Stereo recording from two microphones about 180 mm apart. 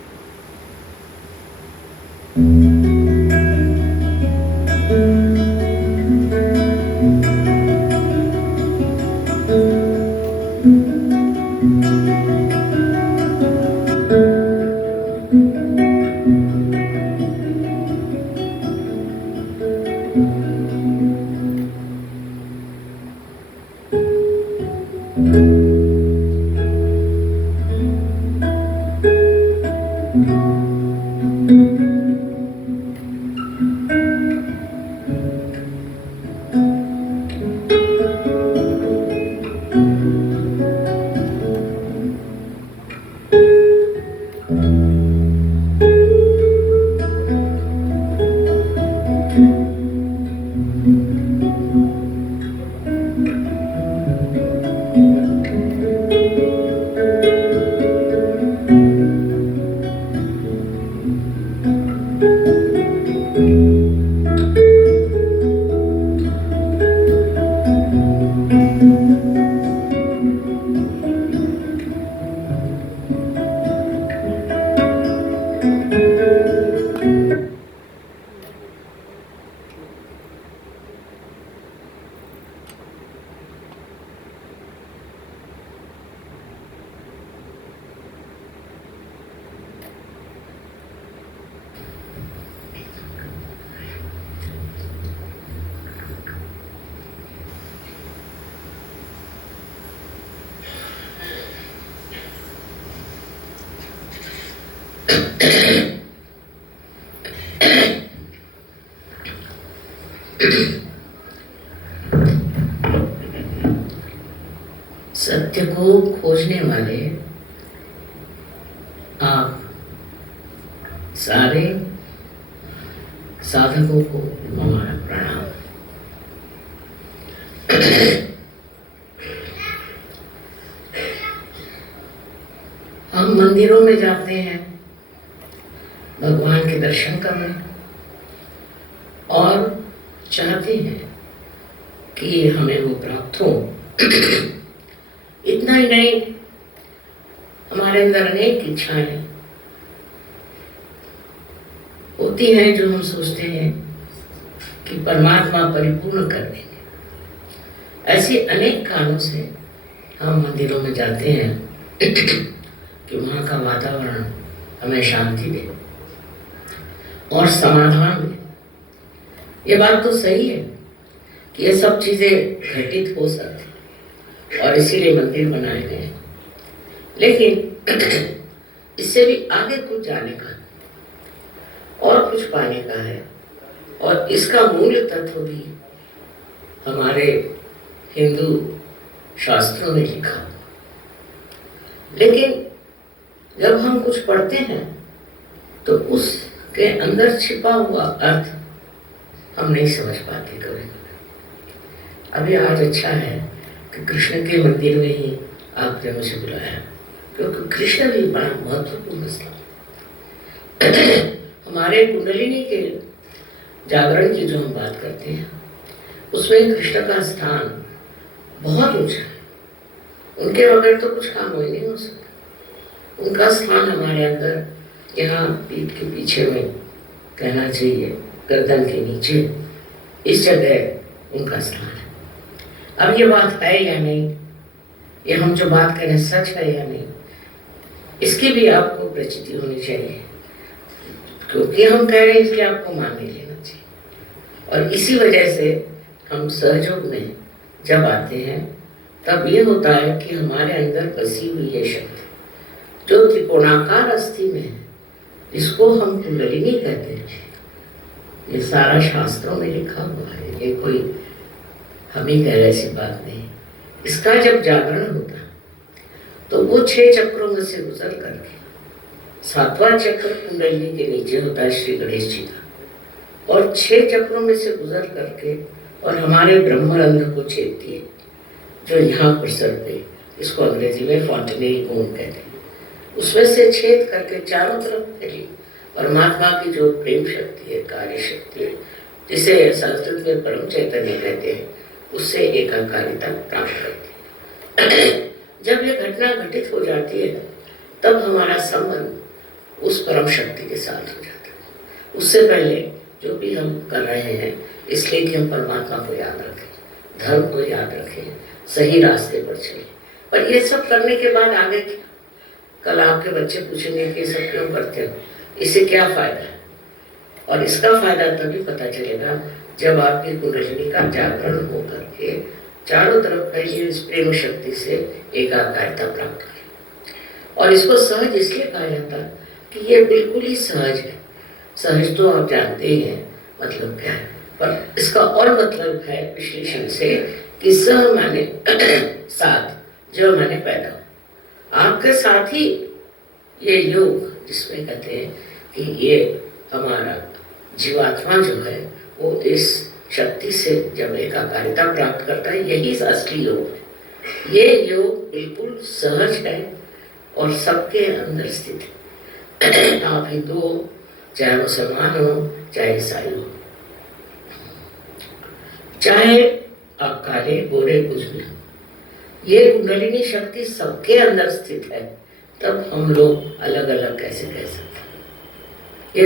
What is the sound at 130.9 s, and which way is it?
Music, 50° left (ahead or behind).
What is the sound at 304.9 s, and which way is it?
Speech, 50° left (ahead or behind).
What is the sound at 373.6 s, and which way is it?
Music, 50° left (ahead or behind).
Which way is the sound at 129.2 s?
50° left (ahead or behind).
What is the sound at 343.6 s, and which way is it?
A man's voice, 55° left (ahead or behind).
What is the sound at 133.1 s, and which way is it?
Speech, 50° left (ahead or behind).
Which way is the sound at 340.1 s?
55° left (ahead or behind).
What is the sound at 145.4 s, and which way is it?
A man's voice, 50° left (ahead or behind).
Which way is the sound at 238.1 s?
50° left (ahead or behind).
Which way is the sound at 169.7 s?
50° left (ahead or behind).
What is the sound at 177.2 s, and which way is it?
A man's voice, 50° left (ahead or behind).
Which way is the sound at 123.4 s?
50° left (ahead or behind).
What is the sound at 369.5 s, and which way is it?
Speech, 55° left (ahead or behind).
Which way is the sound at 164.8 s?
50° left (ahead or behind).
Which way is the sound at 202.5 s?
55° left (ahead or behind).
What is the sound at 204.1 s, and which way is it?
A man's voice, 50° left (ahead or behind).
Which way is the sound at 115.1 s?
50° left (ahead or behind).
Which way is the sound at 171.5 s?
50° left (ahead or behind).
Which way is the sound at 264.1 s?
50° left (ahead or behind).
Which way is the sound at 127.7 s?
50° left (ahead or behind).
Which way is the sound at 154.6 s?
50° left (ahead or behind).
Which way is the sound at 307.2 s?
50° left (ahead or behind).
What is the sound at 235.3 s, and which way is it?
Speech, 50° left (ahead or behind).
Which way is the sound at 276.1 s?
50° left (ahead or behind).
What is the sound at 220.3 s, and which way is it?
Speech, 55° left (ahead or behind).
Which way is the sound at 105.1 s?
50° left (ahead or behind).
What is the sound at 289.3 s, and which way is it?
Speech, 50° left (ahead or behind).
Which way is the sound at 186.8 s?
50° left (ahead or behind).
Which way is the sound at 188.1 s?
55° left (ahead or behind).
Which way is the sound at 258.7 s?
50° left (ahead or behind).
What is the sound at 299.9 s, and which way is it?
Speech, 50° left (ahead or behind).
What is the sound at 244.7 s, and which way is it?
Speech, 50° left (ahead or behind).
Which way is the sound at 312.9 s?
50° left (ahead or behind).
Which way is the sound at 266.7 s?
50° left (ahead or behind).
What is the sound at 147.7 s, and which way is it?
A man's voice, 50° left (ahead or behind).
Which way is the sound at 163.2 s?
50° left (ahead or behind).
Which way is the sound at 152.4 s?
55° left (ahead or behind).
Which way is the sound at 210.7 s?
50° left (ahead or behind).